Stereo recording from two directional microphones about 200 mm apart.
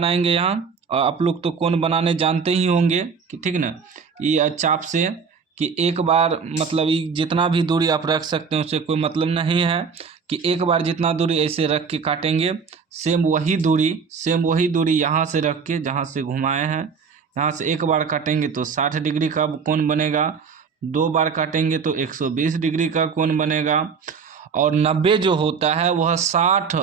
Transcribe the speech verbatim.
बनाएंगे यहाँ, और आप लोग तो कोन बनाने जानते ही होंगे कि ठीक ना, ये चाप से कि एक बार मतलब जितना भी दूरी आप रख सकते हैं उससे कोई मतलब नहीं है कि एक बार जितना दूरी ऐसे रख के काटेंगे, सेम वही दूरी सेम वही दूरी यहाँ से रख के जहाँ से घुमाए हैं यहाँ से एक बार काटेंगे तो साठ डिग्री का कोण बनेगा, दो बार काटेंगे तो एक सौ बीस डिग्री का कोण बनेगा, और नब्बे जो होता है वह साठ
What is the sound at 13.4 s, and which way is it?
Speech, 35° right (ahead or behind).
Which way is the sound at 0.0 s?
25° right (ahead or behind).